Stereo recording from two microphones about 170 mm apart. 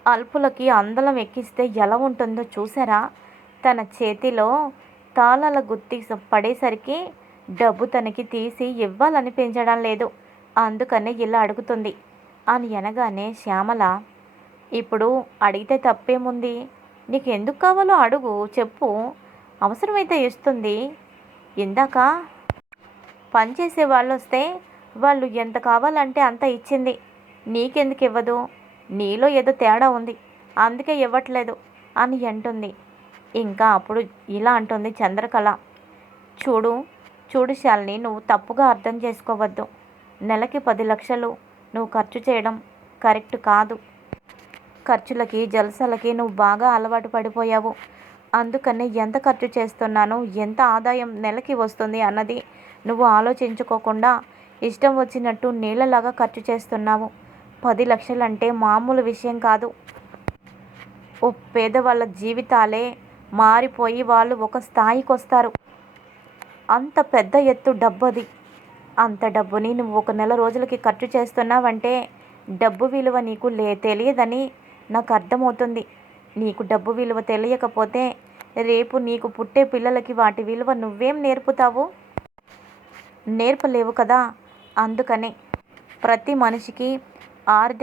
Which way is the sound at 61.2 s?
15° right (ahead or behind).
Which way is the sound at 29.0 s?
10° right (ahead or behind).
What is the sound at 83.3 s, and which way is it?
Speech, 20° right (ahead or behind).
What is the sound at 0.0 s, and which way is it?
A woman's voice, 10° right (ahead or behind).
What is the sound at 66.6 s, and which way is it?
Speech, 15° right (ahead or behind).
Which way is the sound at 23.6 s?
10° right (ahead or behind).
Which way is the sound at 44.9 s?
20° right (ahead or behind).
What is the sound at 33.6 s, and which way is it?
A woman's voice, 10° right (ahead or behind).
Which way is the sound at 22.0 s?
Centre (ahead or behind).